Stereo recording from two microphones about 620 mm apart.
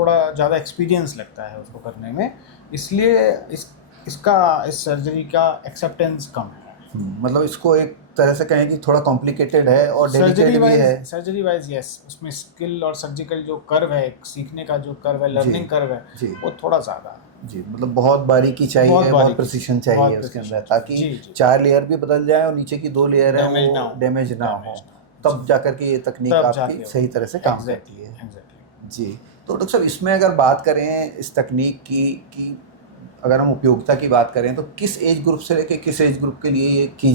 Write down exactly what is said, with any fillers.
थोड़ा ज़्यादा एक्सपीरियंस लगता है उसको करने में, इसलिए इस इसका इस सर्जरी का एक्सेप्टेंस कम है। मतलब इसको एक तरह से कहें कि थोड़ा कॉम्प्लिकेटेड है और डेलिकेट भी है। सर्जरी वाइज यस, उसमें स्किल और सर्जिकल जो कर्व है, सीखने का जो कर्व है, लर्निंग कर्व है, वो थोड़ा ज़्यादा जी, मतलब बहुत बारीकी चाहिए, बहुत, बहुत प्रिसिशन चाहिए उसके अंदर, ताकि जी, जी, चार लेयर भी बदल जाए और नीचे की दो लेयर है वो डैमेज ना हो, तब जाकर के ये तकनीक आपकी सही तरह से काम करती है जी। तो डॉक्टर साहब, इसमें अगर बात करें इस तकनीक की कि अगर हम उपयोगिता की बात करें तो किस एज ग्रुप से लेके किस एज ग्रुप के लिए ये की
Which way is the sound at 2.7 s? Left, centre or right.
Left.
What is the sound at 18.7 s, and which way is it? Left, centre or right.
Speech, right.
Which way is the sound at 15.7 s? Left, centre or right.
Left.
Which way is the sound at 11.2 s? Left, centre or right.
Left.